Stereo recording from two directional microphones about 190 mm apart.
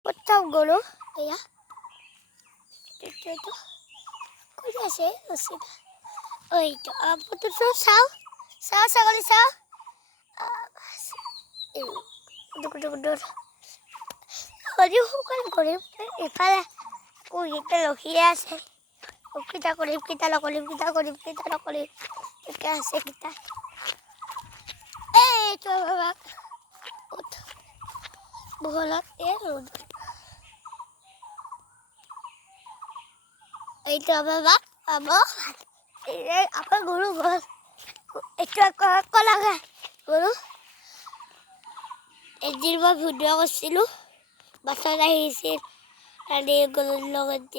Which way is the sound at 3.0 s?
30° left (ahead or behind).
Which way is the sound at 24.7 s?
30° left (ahead or behind).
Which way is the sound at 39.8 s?
15° left (ahead or behind).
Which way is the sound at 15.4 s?
10° left (ahead or behind).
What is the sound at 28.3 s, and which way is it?
Speech, 25° left (ahead or behind).